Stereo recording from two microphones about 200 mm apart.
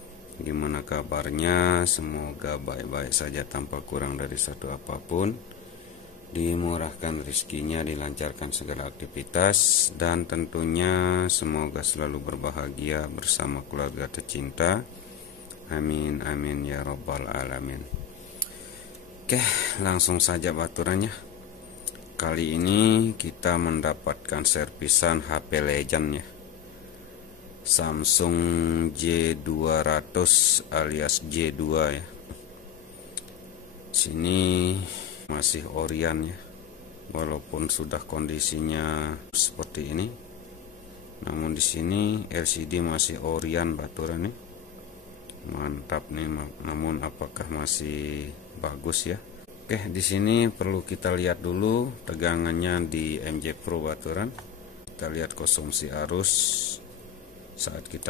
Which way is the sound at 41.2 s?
50° left (ahead or behind).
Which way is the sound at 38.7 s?
60° left (ahead or behind).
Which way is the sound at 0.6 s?
55° left (ahead or behind).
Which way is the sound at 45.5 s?
55° left (ahead or behind).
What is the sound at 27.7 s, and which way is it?
Speech, 55° left (ahead or behind).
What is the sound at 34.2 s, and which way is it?
Speech, 55° left (ahead or behind).